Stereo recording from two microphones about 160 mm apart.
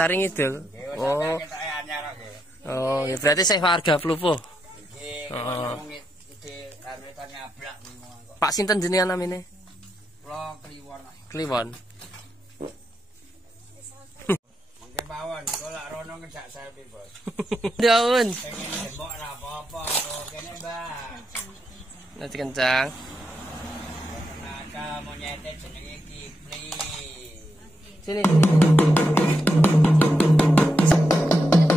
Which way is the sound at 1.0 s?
15° left (ahead or behind).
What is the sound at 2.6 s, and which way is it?
Speech, 15° left (ahead or behind).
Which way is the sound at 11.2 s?
20° left (ahead or behind).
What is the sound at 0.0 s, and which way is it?
Speech, 10° left (ahead or behind).